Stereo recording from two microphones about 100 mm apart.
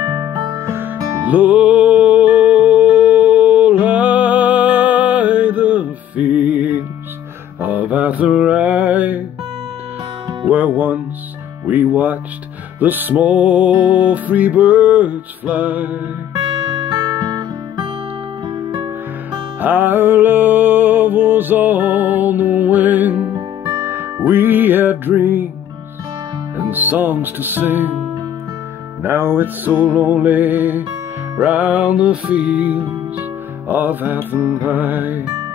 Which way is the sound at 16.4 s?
50° right (ahead or behind).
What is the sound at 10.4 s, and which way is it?
Music, 15° right (ahead or behind).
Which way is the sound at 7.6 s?
15° right (ahead or behind).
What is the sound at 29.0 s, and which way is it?
Music, 25° right (ahead or behind).